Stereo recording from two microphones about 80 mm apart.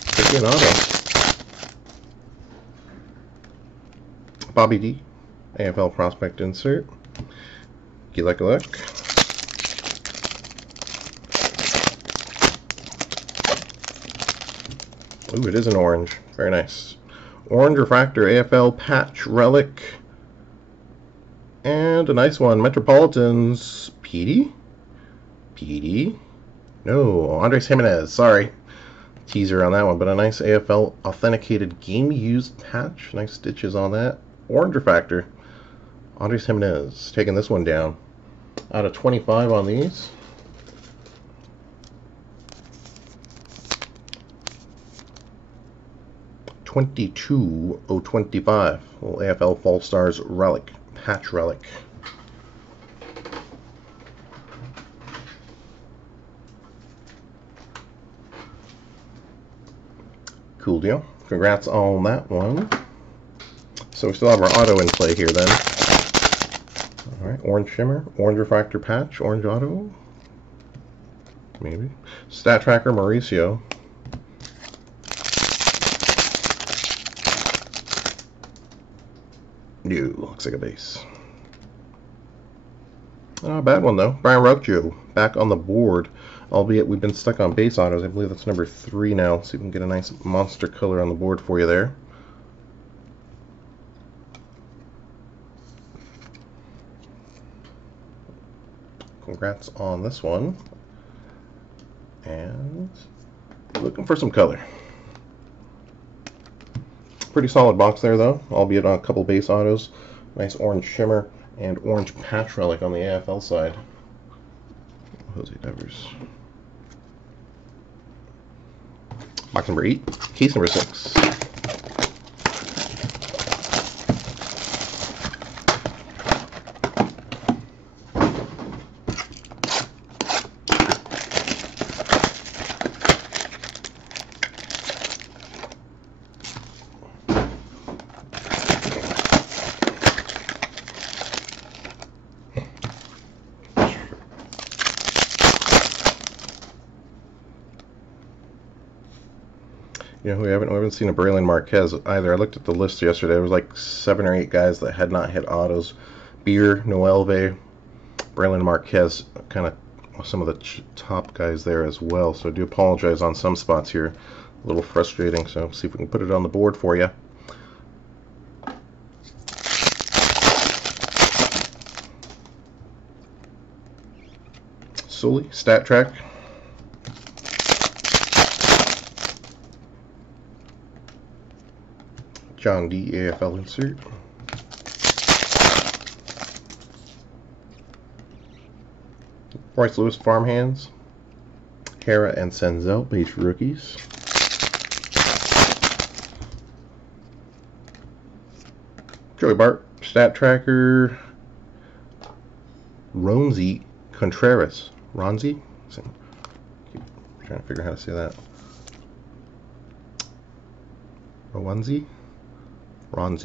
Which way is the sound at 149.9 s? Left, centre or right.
Centre.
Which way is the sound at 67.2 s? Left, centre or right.
Left.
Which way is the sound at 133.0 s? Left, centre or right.
Centre.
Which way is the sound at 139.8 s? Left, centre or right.
Centre.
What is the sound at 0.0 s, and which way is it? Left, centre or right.
Crumpling, centre.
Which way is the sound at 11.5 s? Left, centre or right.
Centre.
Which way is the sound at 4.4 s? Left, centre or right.
Centre.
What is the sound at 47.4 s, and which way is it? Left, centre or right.
Speech, centre.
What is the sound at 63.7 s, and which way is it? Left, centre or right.
Camera, centre.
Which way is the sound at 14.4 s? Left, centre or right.
Centre.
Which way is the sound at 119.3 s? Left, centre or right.
Centre.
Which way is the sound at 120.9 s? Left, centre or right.
Centre.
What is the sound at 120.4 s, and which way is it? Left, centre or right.
Speech, centre.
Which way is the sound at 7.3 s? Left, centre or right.
Centre.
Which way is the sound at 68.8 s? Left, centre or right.
Centre.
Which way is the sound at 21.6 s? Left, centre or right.
Centre.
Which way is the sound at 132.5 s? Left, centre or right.
Centre.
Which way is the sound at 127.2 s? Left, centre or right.
Centre.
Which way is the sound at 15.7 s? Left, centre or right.
Right.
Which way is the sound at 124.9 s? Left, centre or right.
Right.